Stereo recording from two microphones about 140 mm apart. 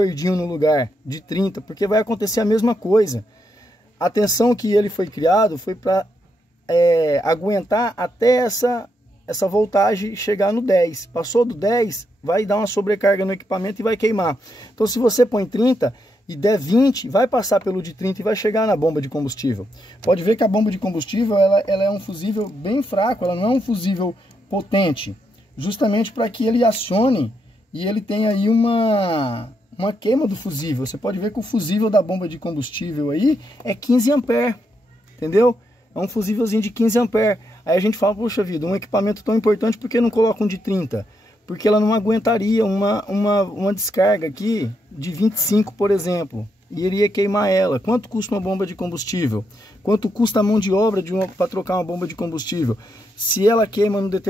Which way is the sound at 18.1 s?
25° left (ahead or behind).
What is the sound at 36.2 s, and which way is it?
Speech, 20° left (ahead or behind).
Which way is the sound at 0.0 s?
25° left (ahead or behind).